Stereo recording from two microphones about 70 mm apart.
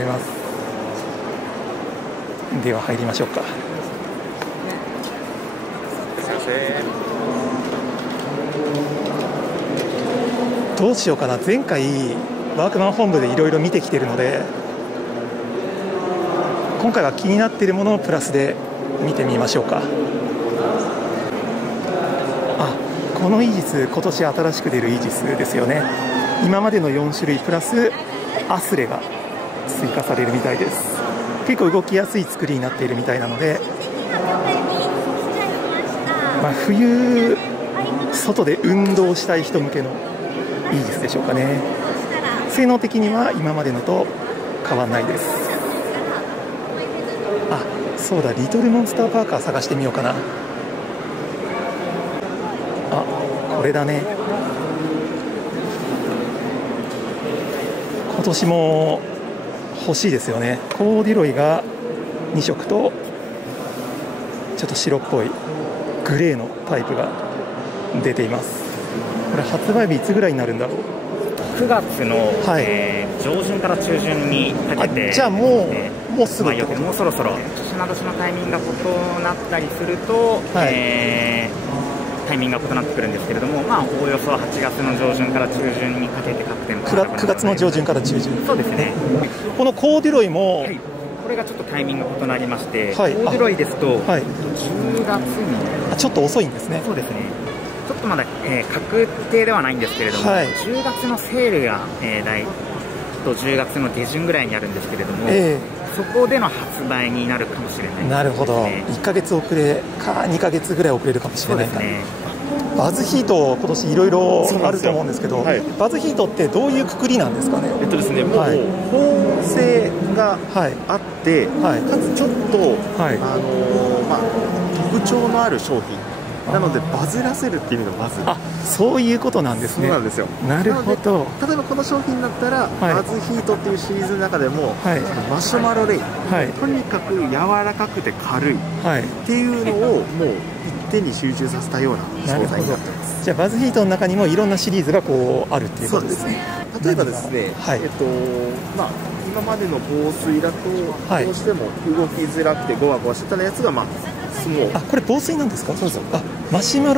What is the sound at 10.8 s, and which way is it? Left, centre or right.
Speech, centre.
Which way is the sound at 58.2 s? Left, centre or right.
Centre.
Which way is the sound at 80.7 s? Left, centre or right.
Left.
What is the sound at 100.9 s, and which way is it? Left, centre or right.
Speech, left.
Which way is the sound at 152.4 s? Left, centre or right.
Right.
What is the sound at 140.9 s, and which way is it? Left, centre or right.
Speech, right.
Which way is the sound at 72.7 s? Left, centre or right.
Left.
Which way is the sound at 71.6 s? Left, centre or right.
Left.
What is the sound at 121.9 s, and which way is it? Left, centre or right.
Speech, right.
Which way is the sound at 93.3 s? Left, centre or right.
Left.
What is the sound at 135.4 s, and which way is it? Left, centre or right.
Speech, right.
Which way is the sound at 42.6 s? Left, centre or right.
Centre.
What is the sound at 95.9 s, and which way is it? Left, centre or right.
A woman's voice, centre.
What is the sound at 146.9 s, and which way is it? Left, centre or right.
Speech, right.